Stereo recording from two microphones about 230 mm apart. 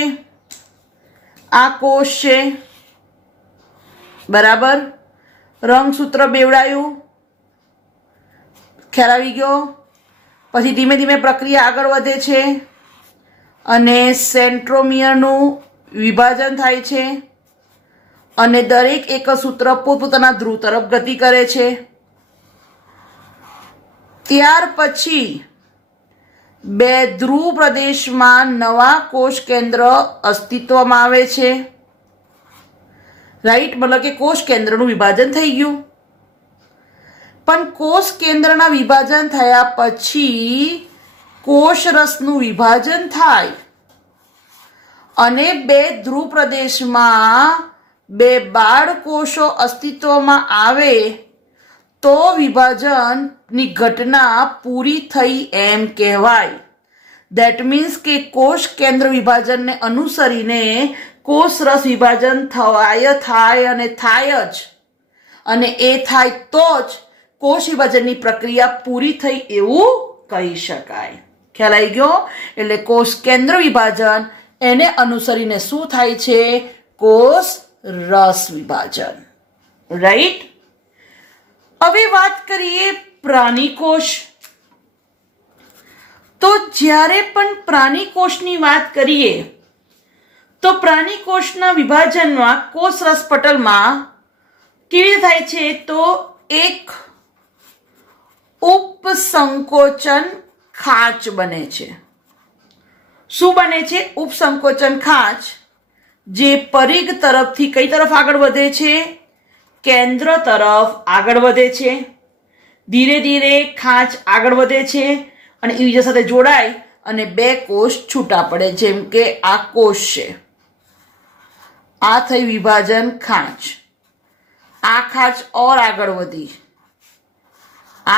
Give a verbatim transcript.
આ કોષ છે, બરાબર. રંગસૂત્ર બેવડાયું, ખ્યાલ આવી ગયો. પછી ધીમે ધીમે પ્રક્રિયા આગળ વધે છે અને સેન્ટ્રોમિયરનું વિભાજન થાય છે અને દરેક એકસૂત્ર પોતપોતાના ધ્રુવ તરફ ગતિ કરે છે. ત્યાર પછી બે ધ્રુવ પ્રદેશમાં નવા કોષ કેન્દ્ર અસ્તિત્વમાં આવે છે, રાઈટ. મતલબ કે કોષ કેન્દ્રનું વિભાજન થઈ ગયું. પણ કોષ કેન્દ્રના વિભાજન થયા પછી કોષ રસનું વિભાજન થાય અને બે ધ્રુવ પ્રદેશમાં બે બાળકોષો અસ્તિત્વમાં આવે તો વિભાજનની ઘટના પૂરી થઈ એમ કહેવાય. દેટ મીન્સ કે કોષ કેન્દ્ર વિભાજનને અનુસરીને કોષ રસ વિભાજન થાય થાય અને થાય જ, અને એ થાય તો જ કોષ વિભાજનની પ્રક્રિયા પૂરી થઈ એવું કહી શકાય. ખ્યાલ આવી ગયો? એટલે કોષ કેન્દ્ર વિભાજન એને અનુસરીને શું થાય છે? કોષ રસ વિભાજન, રાઈટ. હવે વાત કરીએ પ્રાણી કોષ. તો જ્યારે પણ પ્રાણી કોષની વાત કરીએ તો પ્રાણી કોષના વિભાજનમાં કોષ રસ પટલમાં કેવી રીતે થાય છે? તો એક ઉપસંકોચન ખાંચ બને છે. શું બને છે? ઉપસંકોચન ખાંચ, જે પરિઘ તરફથી કઈ તરફ આગળ વધે છે? કેન્દ્ર તરફ આગળ વધે છે. ધીરે ધીરે ખાંચ આગળ વધે છે અને એકબીજા સાથે જોડાય અને બે કોષ છૂટા પડે. જેમ કે આ કોષ છે, આ થઈ વિભાજન ખાંચ, આ ખાંચ ઓર આગળ વધી,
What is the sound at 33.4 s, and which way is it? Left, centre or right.
Speech, centre.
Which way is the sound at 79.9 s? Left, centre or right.
Centre.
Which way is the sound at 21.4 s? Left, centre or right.
Centre.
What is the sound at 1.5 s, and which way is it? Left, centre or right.
Speech, centre.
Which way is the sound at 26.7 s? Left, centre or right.
Centre.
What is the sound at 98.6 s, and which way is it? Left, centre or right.
A woman's voice, centre.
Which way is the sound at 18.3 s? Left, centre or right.
Centre.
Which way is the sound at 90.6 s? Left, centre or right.
Centre.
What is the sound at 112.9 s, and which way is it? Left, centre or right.
A woman's voice, centre.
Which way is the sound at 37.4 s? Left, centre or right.
Centre.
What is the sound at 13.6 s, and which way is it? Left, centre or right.
Speech, centre.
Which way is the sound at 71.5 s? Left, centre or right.
Centre.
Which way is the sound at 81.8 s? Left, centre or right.
Centre.